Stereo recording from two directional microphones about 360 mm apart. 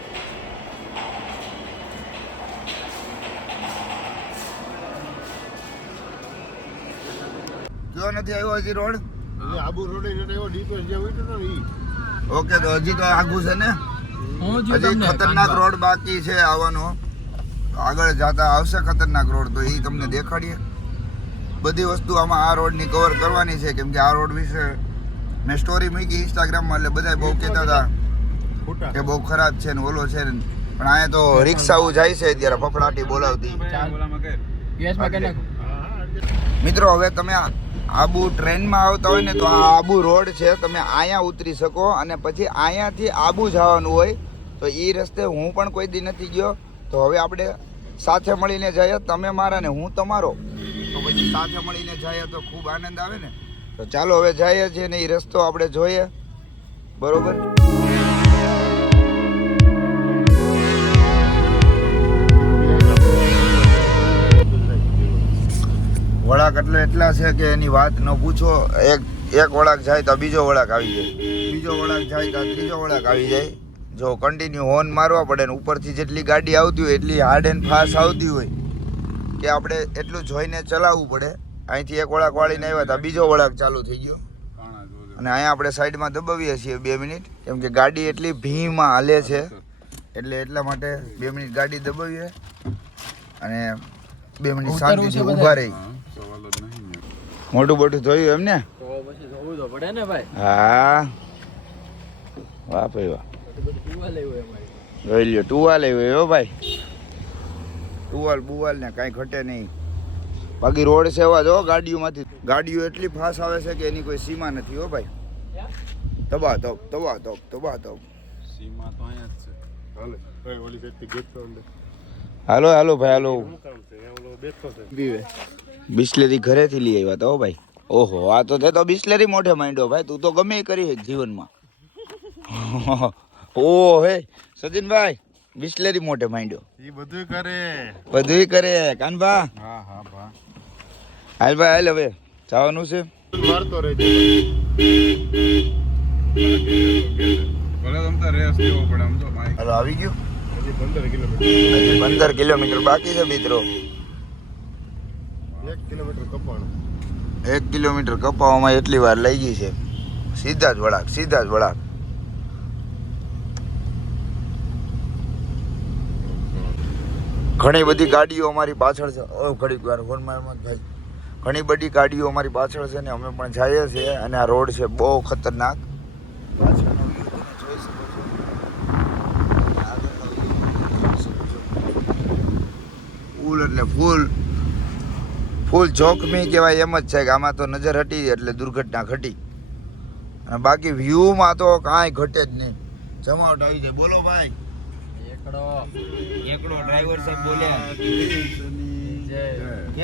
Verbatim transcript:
જો નથી આવ્યો હજી રોડ આબુ રોડ એવો ડીપેસ જે હોય તો ઈ ઓકે તો હજી તો આગું છે ને હજી ખતરનાક રોડ બાકી છે આવવાનો આગળ જતા આવશે ખતરનાક રોડ તો એ તમને દેખાડીએ બધી વસ્તુ આમાં આ રોડની કવર કરવાની છે કેમ કે આ રોડ વિશે મેં સ્ટોરી મૂકી ઇન્સ્ટાગ્રામમાં એટલે બધા બહુ કહેતા હતા કે બહુ ખરાબ છે ને ઓલો છે ને પણ અહીંયા તો રિક્ષાઓ જાય છે ત્યારે ફફડાટી બોલાવતી મિત્રો હવે તમે આબુ ટ્રેનમાં આવતા હોય ને તો આ આબુ રોડ છે તમે અહીંયા ઉતરી શકો અને પછી અહીંયાથી આબુ જવાનું હોય તો એ રસ્તે હું પણ કોઈ દી નથી ગયો તો હવે આપણે સાથે મળીને જઈએ તમે મારા ને હું તમારો તો પછી સાથે મળીને જઈએ તો ખૂબ આનંદ આવે ને તો ચાલો હવે જઈએ છીએ ને એ રસ્તો આપણે જોઈએ બરોબર વળાક એટલે એટલા છે કે એની વાત ન પૂછો એક એક વળાક જાય તો બીજો વળાક આવી જાય બીજો વળાક જાય તો ત્રીજો વળાક આવી જાય જો કન્ટિન્યુ હોર્ન મારવા પડે ને ઉપરથી જેટલી ગાડી આવતી હોય એટલી હાર્ડ એન્ડ ફાસ્ટ આવતી હોય કે આપણે એટલું જોઈને ચલાવવું પડે અહીંથી એક વળાક વાળીને આવ્યા તો બીજો વળાક ચાલુ થઈ ગયો અને અહીંયા આપણે સાઈડમાં દબાવીએ છીએ બે મિનિટ કેમ કે ગાડી એટલી ભીમાં હાલે છે એટલે એટલા માટે બે મિનિટ ગાડી દબાવીએ અને બે મિનિટ શાંતિથી ઊભા રહી મોટું મોટું જોયું એમ ને હા વાહ ભાઈ વાહ જોઈ લ્યો ટુવાલ આવ્યો હો ભાઈ ટુવાલ બુવાલ ને કાંઈ ઘટે નહીં બાકી રોડ સેવા જો ગાડીઓમાંથી ગાડીઓ એટલી ફાસ્ટ આવે છે કે એની કોઈ સીમા નથી હો ભાઈ તબા તબ તબા તબ તબા તબ સીમા તો અહીંયા જ છે હાલો ઓલી વ્યક્તિ ગેટ તો હાલો હાલો ભાઈ હાલો બિસ્લેરી ઘરેથી લઈ આવ્યા તો ભાઈ ઓહો આ તો તે તો બિસ્લેરી મોઢે માંડ્યો ભાઈ તું તો ગમે એ કરી જીવનમાં ઓ હે સજીનભાઈ બિસ્લેરી મોઢે માંડ્યો ઈ બધું કરે બધું કરે કાનભા હા હા ભા હાલ ભાઈ હાલ હવે જવાનું છે મારતો રહેજે ભલે તમ તો રેસ દેવો પડે આમ તો ભાઈ હાલો આવી ગયો હજી પંદર કિલોમીટર હજી પંદર કિલોમીટર બાકી છે મિત્રો એક કિલોમીટર કપાણું એક કિલોમીટર કપાવવામાં એટલી વાર લઈ ગઈ છે સીધા જ વળાક સીધા જ વળાક ઘણી બધી ગાડીઓ અમારી પાછળ છે ઓ ઘડીક વાર ફોન મારમાં ભાઈ ઘણી બધી ગાડીઓ અમારી પાછળ છે ને અમે પણ જઈએ છીએ અને આ રોડ છે બહુ ખતરનાક પાછળનો વ્યૂ તમે જોઈ શકો છો આગળનો વ્યૂ જોઈ શકો છો ફૂલ એટલે ફૂલ ફૂલ જોખમી કહેવાય એમ જ છે કે આમાં તો નજર હટી એટલે દુર્ઘટના ઘટી અને બાકી વ્યૂમાં તો કાંઈ ઘટે જ નહીં જમાવટ આવી જાય બોલો ભાઈ એકડો એકડો ડ્રાઈવર સાહેબ બોલ્યા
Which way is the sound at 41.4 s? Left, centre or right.
Centre.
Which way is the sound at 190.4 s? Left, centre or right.
Centre.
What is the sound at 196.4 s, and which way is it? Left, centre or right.
Speech, right.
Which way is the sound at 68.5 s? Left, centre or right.
Left.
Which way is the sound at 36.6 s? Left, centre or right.
Centre.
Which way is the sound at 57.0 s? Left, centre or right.
Centre.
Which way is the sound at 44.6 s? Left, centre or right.
Centre.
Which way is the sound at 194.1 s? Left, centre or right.
Right.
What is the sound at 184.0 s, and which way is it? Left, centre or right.
Speech, centre.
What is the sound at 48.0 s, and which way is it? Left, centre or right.
A man's voice, centre.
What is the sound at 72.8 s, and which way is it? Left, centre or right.
Speech, left.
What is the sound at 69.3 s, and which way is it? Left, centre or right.
Speech, centre.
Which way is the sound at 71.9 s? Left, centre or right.
Centre.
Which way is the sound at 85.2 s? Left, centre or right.
Centre.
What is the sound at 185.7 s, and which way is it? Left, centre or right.
Speech, centre.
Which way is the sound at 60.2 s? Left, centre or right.
Centre.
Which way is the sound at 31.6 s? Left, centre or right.
Centre.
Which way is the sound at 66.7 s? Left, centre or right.
Centre.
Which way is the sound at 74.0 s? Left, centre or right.
Centre.